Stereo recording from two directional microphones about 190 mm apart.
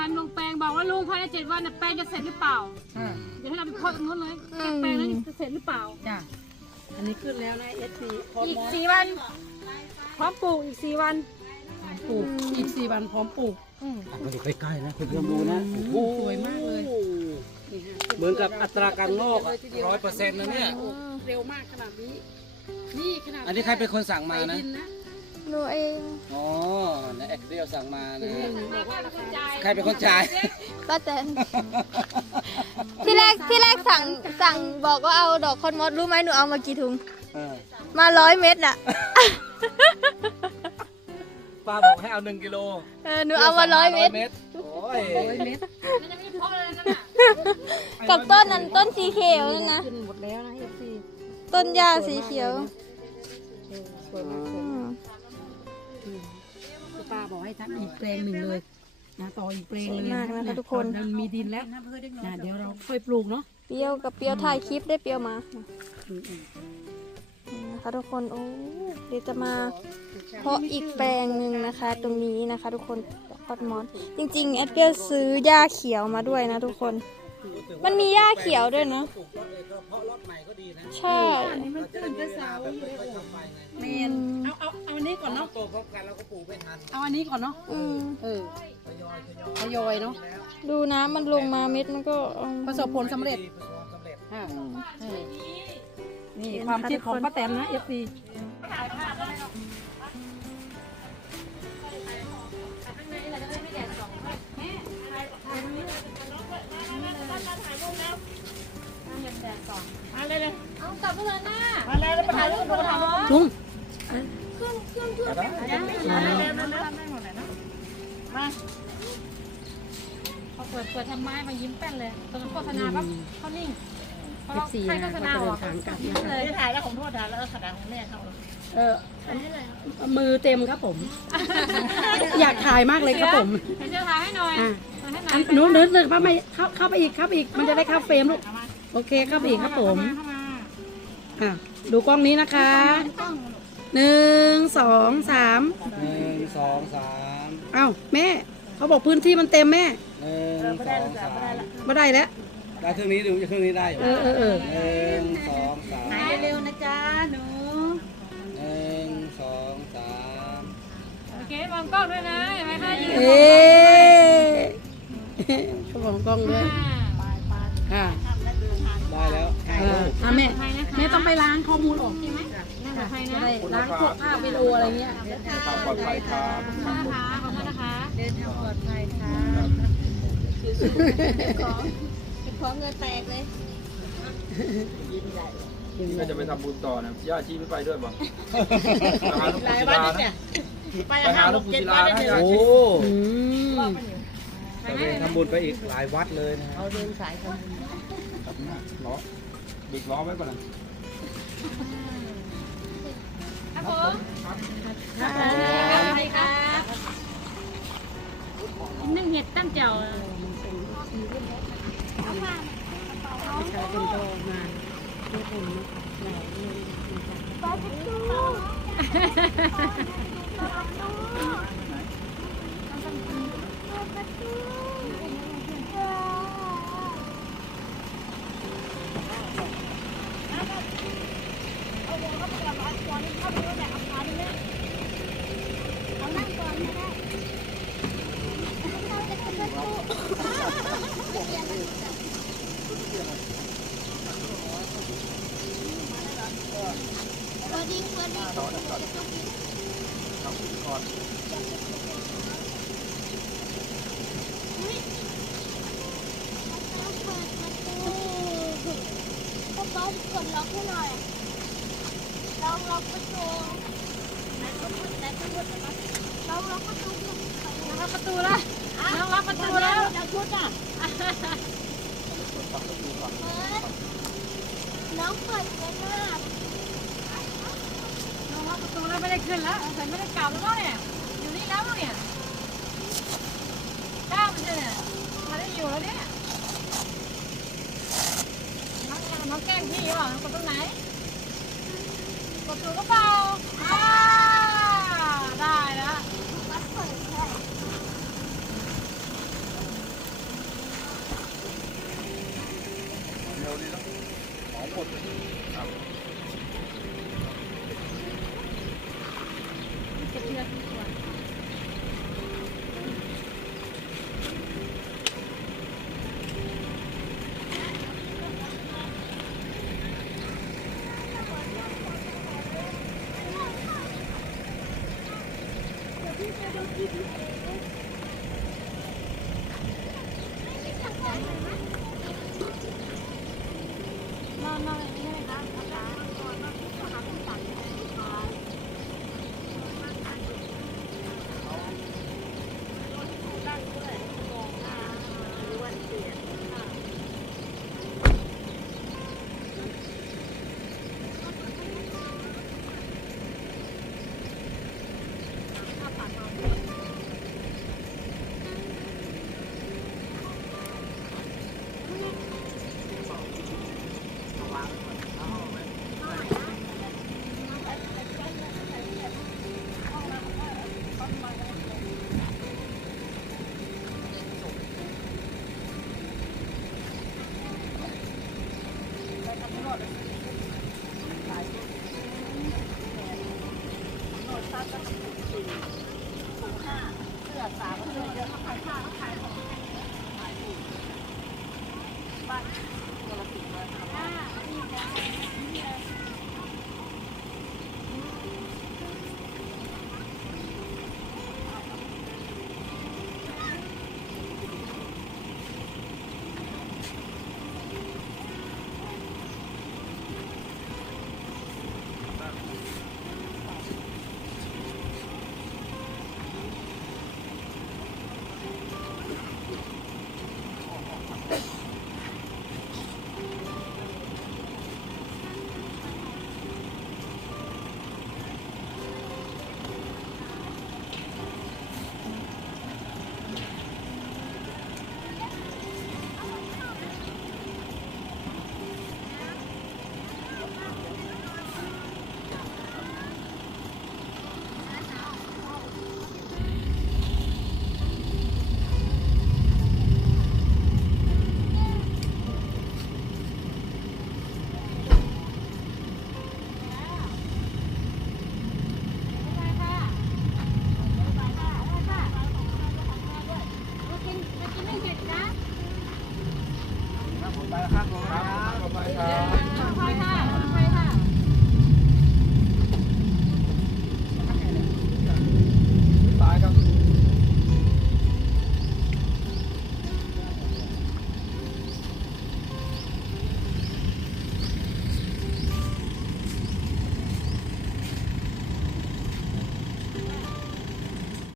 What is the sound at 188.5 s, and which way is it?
Speech, 45° left (ahead or behind).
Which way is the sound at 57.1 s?
40° right (ahead or behind).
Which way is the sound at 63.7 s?
25° left (ahead or behind).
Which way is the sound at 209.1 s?
80° right.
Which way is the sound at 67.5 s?
Centre (ahead or behind).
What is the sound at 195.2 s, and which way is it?
Speech, 60° left (ahead or behind).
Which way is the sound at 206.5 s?
80° left.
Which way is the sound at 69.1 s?
25° left (ahead or behind).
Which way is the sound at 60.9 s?
50° right (ahead or behind).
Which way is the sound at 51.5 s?
10° left (ahead or behind).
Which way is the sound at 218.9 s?
55° right (ahead or behind).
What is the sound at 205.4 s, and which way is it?
Speech, 70° left (ahead or behind).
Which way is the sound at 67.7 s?
15° left (ahead or behind).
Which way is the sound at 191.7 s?
70° left (ahead or behind).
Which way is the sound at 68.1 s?
5° left (ahead or behind).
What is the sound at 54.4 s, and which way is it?
Music, centre (ahead or behind).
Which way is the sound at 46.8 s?
15° left (ahead or behind).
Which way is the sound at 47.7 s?
30° left (ahead or behind).